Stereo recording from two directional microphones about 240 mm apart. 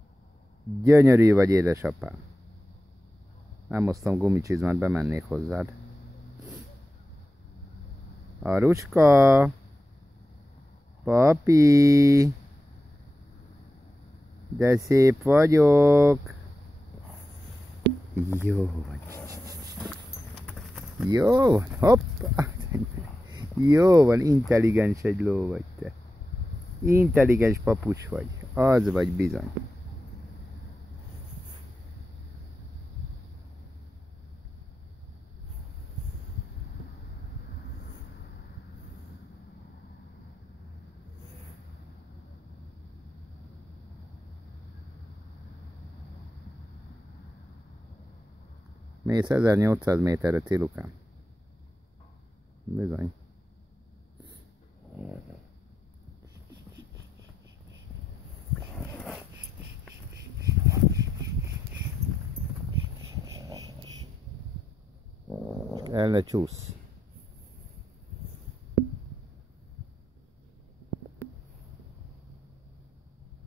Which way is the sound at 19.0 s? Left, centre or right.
Centre.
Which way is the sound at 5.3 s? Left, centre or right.
Centre.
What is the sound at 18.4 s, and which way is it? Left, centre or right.
Speech, centre.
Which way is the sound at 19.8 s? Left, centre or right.
Centre.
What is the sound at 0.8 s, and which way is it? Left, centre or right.
Speech, centre.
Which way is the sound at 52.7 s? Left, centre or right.
Centre.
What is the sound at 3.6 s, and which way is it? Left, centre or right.
Speech, centre.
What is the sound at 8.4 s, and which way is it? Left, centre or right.
Speech, centre.